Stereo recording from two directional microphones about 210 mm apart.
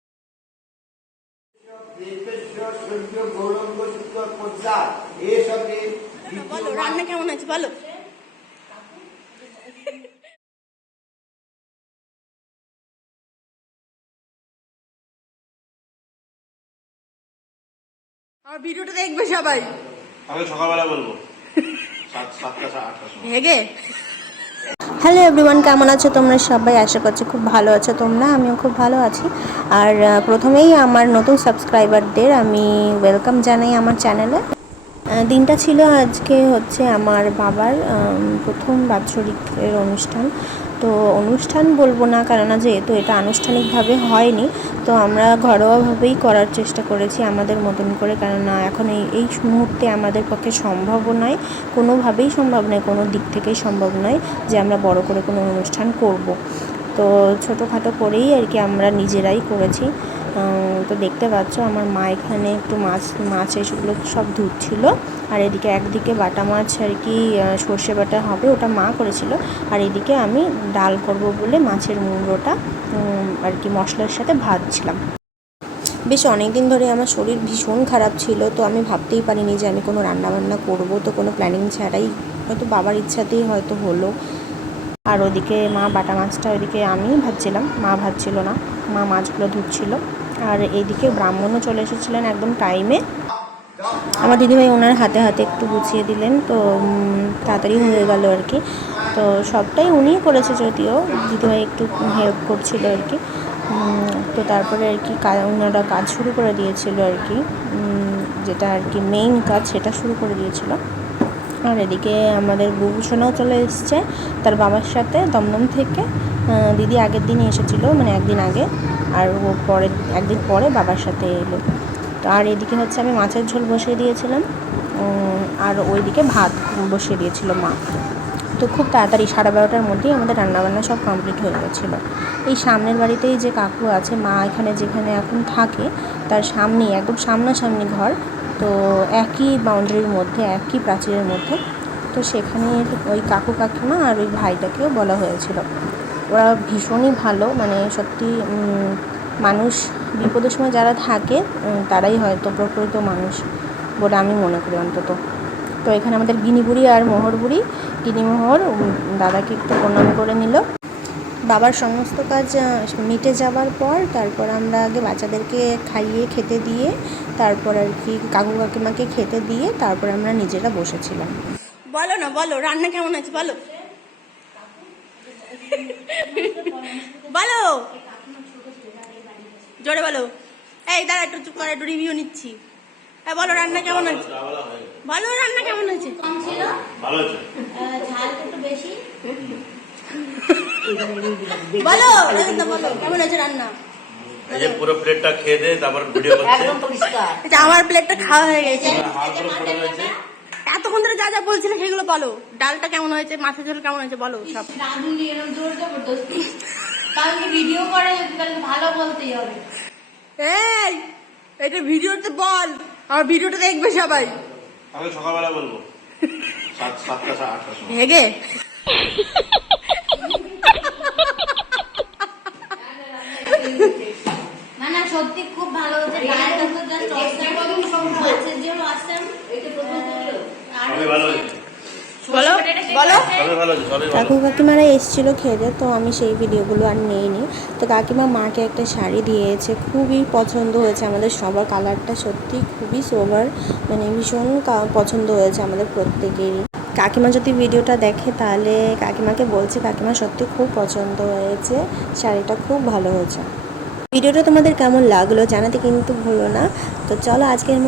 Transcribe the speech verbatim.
বলো রান্না কেমন আছে বলো। আর ভিডিওটা দেখবে সবাই। আমি সকালবেলা বলবো হ্যালো এভরিওয়ান, কেমন আছো তোমরা সবাই? আশা করছি খুব ভালো আছো তোমরা, আমিও খুব ভালো আছি। আর প্রথমেই আমার নতুন সাবস্ক্রাইবারদের আমি ওয়েলকাম জানাই আমার চ্যানেলে। দিনটা ছিল আজকে হচ্ছে আমার বাবার প্রথম বাৎসরিকের অনুষ্ঠান। তো অনুষ্ঠান বলবো না, কেননা যেহেতু এটা আনুষ্ঠানিকভাবে হয়নি, তো আমরা ঘরোয়াভাবেই করার চেষ্টা করেছি আমাদের মতন করে, কেননা এখন এই এই মুহূর্তে আমাদের পক্ষে সম্ভব নয়, কোনোভাবেই সম্ভব নয়, কোনো দিক থেকেই সম্ভব নয় যে আমরা বড় করে কোনো অনুষ্ঠান করব। তো ছোটোখাটো করেই আর কি আমরা নিজেরাই করেছি। তো দেখতে পাচ্ছ আমার মা এখানে একটু মাছ মাছ এসবগুলো সব ধুচ্ছিল, আর এদিকে একদিকে বাটা মাছ আর কি সর্ষে বাটা হবে, ওটা মা করেছিল, আর এদিকে আমি ডাল করব বলে মাছের মুড়োটা আর কি মশলার সাথে ভাজছিলাম। বেশ অনেক দিন ধরে আমার শরীর ভীষণ খারাপ ছিল, তো আমি ভাবতেই পারিনি যে আমি কোনো রান্নাবান্না করব, তো কোনো প্ল্যানিং ছাড়াই হয়তো বাবার ইচ্ছাতেই হয়তো হলো। আর ওদিকে মা বাটা মাছটা ওইদিকে আমি ভাজছিলাম, মা ভাজছিল না, মা মাছগুলো ধুচ্ছিল। আর এইদিকে ব্রাহ্মণও চলে এসেছিলেন একদম টাইমে, আমার দিদিভাই ওনার হাতে হাতে একটু গুছিয়ে দিলেন, তো তাড়াতাড়ি হয়ে গেল আর কি। তো সবটাই উনিই করেছে, যদিও দিদিভাই একটু হেল্প করছিল আর কি। তো তারপরে আর কি ওনারা কাজ শুরু করে দিয়েছিল আর কি, যেটা আর কি মেইন কাজ সেটা শুরু করে দিয়েছিল। আর এদিকে আমাদের বুবুসোনাও চলে এসছে তার বাবার সাথে দমদম থেকে। দিদি আগের দিনই এসেছিলো, মানে একদিন আগে, আর ও পরে একদিন পরে বাবার সাথে এলো। তো আর এদিকে হচ্ছে আমি মাছের ঝোল বসিয়ে দিয়েছিলাম, আর ওইদিকে ভাত বসিয়ে দিয়েছিল মা। তো খুব তাড়াতাড়ি সাড়ে বারোটার মধ্যেই আমাদের রান্নাবান্না সব কমপ্লিট হয়ে গেছিলো। এই সামনের বাড়িতেই যে কাকু আছে, মা এখানে যেখানে এখন থাকে তার সামনেই একদম সামনাসামনি ঘর, তো একই বাউন্ডারির মধ্যে একই প্রাচীরের মধ্যে। তো সেখানে ওই কাকু কাকিমা আর ওই ভাইটাকেও বলা হয়েছিল। ওরা ভীষণই ভালো, মানে সত্যি মানুষ বিপদের সময় যারা থাকে তারাই হয়তো প্রকৃত মানুষ বলে আমি মনে করি অন্তত। তো এখানে আমাদের গিনিবুড়ি আর মোহরবুড়ি, গিনিমোহর দাদাকে একটু প্রণাম করে নিল। বাবার সমস্ত কাজ মিটে যাওয়ার পর তারপর আমরা আগে বাচ্চাদেরকে খাইয়ে খেতে দিয়ে তারপর আর কি কাকু কাকিমাকে খেতে দিয়ে তারপর আমরা নিজেরা বসেছিলাম। বলো না, বলো রান্না কেমন আছে বলো, বলো জোরে বলো। এই দাঁড়া একটু চুপ করে, একটু রিভিউ নিচ্ছি। হ্যাঁ বলো রান্না কেমন আছে, বলো রান্না কেমন আছে। কম ছিল, ভালো আছে, ঝাল একটু বেশি। বলো বলো কেমন আছে রান্না। এই যে পুরো প্লেটটা খেয়ে দে, তারপর ভিডিও করতে একদম পরিষ্কার। এটা আমার প্লেটটা খাওয়া হয়ে গেছে। এতক্ষণ ধরে যা যা বলছিলে সেগুলো বলো। ডালটা কেমন হয়েছে, মাছের ঝোল কেমন হয়েছে বলো সব। রাঁধুনি এরকম জোর জবরদস্তি, কালকে ভিডিও করে তাহলে ভালো বলতেই হবে। এই এটা ভিডিওতে বল, আর ভিডিওটা দেখবে সবাই। আমি সকালবেলা বলবো সাতটা আটটার সময়। হেগে মানে সত্যি খুব ভালো হচ্ছে। ডালটা তো জাস্ট অসাধারণ, মাছের ঝোল অসাধারণ। এটা প্রথম ছিল আর ভালো হয়েছে। বলো বলো কাকু কাকিমারা এসেছিল খেতে, তো আমি সেই ভিডিওগুলো আর নেইনি। তো কাকিমা মাকে একটা শাড়ি দিয়েছে, খুবই পছন্দ হয়েছে আমাদের সবার, কালারটা সত্যি খুবই সোবার, মানে ভীষণ পছন্দ হয়েছে আমাদের প্রত্যেকেরই। কাকিমা যদি ভিডিওটা দেখে তাহলে কাকিমাকে বলছে কাকিমা সত্যি খুব পছন্দ হয়েছে, শাড়িটা খুব ভালো হয়েছে। ভিডিওটা তোমাদের কেমন লাগলো জানাতে কিন্তু ভুলো না। তো চলো আজকের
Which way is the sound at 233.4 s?
10° right (ahead or behind).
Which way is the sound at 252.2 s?
25° right (ahead or behind).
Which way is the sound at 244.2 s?
25° right (ahead or behind).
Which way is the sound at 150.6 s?
25° right (ahead or behind).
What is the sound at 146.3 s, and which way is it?
Speech, 20° right (ahead or behind).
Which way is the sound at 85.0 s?
30° right (ahead or behind).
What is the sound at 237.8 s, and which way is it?
Speech, 25° right (ahead or behind).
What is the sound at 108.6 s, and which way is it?
Speech, 25° right (ahead or behind).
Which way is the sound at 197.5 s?
15° right (ahead or behind).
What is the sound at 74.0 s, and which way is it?
Speech, 35° right (ahead or behind).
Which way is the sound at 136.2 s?
25° right (ahead or behind).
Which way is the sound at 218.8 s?
Centre (ahead or behind).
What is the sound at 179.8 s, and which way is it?
A woman's voice, 5° left (ahead or behind).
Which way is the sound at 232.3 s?
5° left (ahead or behind).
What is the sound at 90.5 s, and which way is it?
Speech, 35° right (ahead or behind).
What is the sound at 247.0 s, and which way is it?
Speech, 40° right (ahead or behind).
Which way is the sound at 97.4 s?
35° right (ahead or behind).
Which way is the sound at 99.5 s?
30° right (ahead or behind).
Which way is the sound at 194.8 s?
5° left (ahead or behind).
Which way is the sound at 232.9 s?
15° left (ahead or behind).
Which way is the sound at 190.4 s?
10° right (ahead or behind).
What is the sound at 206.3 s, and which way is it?
Laughter, 15° right (ahead or behind).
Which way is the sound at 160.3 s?
25° right (ahead or behind).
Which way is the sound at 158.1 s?
25° right (ahead or behind).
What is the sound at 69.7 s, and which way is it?
Speech, 30° right (ahead or behind).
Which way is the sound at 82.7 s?
35° right (ahead or behind).